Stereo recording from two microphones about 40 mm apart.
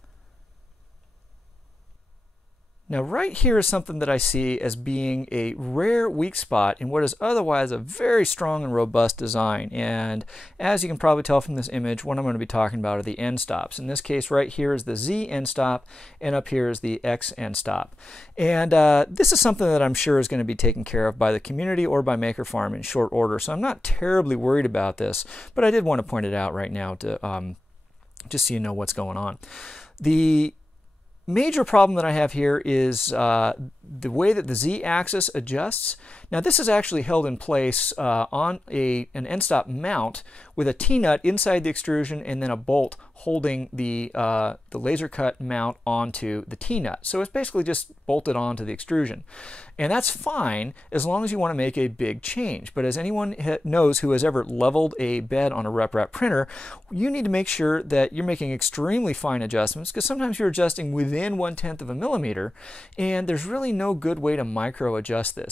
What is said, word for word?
Now right here is something that I see as being a rare weak spot in what is otherwise a very strong and robust design. And as you can probably tell from this image, what I'm going to be talking about are the end stops. In this case right here is the Z end stop, and up here is the X end stop. And uh, this is something that I'm sure is going to be taken care of by the community or by Maker Farm in short order. So I'm not terribly worried about this, but I did want to point it out right now to um, just so you know what's going on. The major problem that I have here is uh, the way that the Z-axis adjusts. Now this is actually held in place uh, on a, an end stop mount with a T-nut inside the extrusion and then a bolt holding the, uh, the laser cut mount onto the T-nut. So it's basically just bolted onto the extrusion. And that's fine as long as you want to make a big change. But as anyone knows who has ever leveled a bed on a RepRap printer, you need to make sure that you're making extremely fine adjustments, because sometimes you're adjusting within one tenth of a millimeter, and there's really no good way to micro adjust this.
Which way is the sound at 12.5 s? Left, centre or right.
Left.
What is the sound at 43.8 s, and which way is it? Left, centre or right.
Speech, left.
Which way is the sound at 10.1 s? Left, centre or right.
Centre.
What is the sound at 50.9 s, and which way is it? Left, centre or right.
Speech, left.